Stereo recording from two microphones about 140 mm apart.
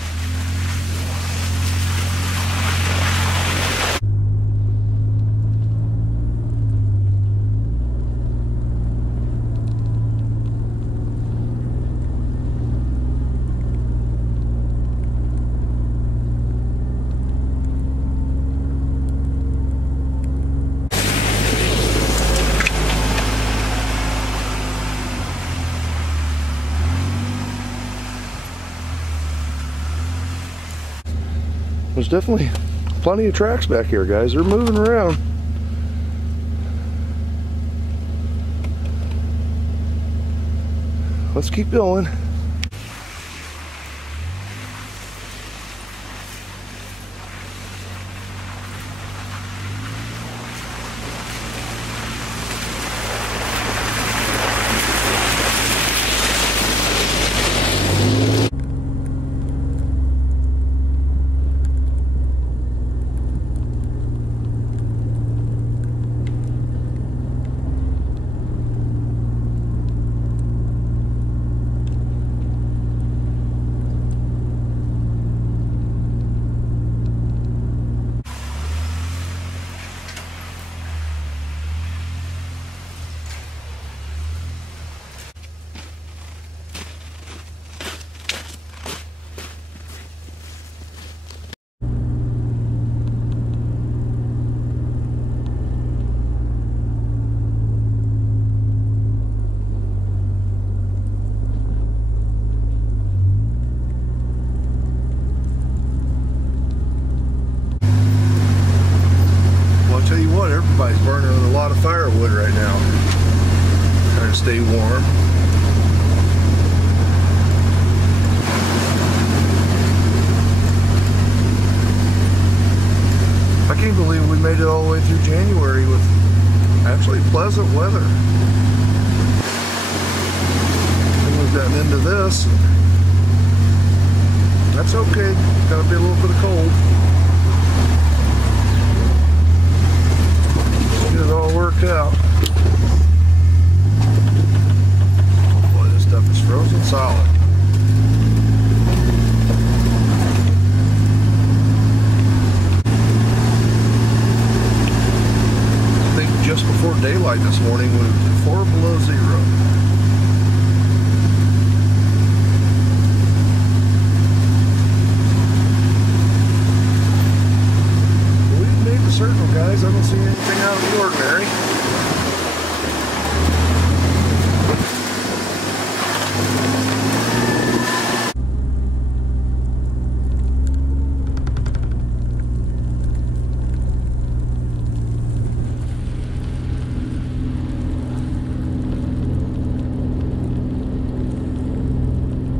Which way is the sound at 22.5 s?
5° left (ahead or behind).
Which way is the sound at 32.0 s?
5° right (ahead or behind).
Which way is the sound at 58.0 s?
35° left (ahead or behind).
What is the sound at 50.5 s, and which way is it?
Boat, centre (ahead or behind).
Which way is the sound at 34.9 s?
10° right (ahead or behind).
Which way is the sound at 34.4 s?
5° left (ahead or behind).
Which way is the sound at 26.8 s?
5° right (ahead or behind).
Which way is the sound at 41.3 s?
5° right (ahead or behind).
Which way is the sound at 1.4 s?
Centre (ahead or behind).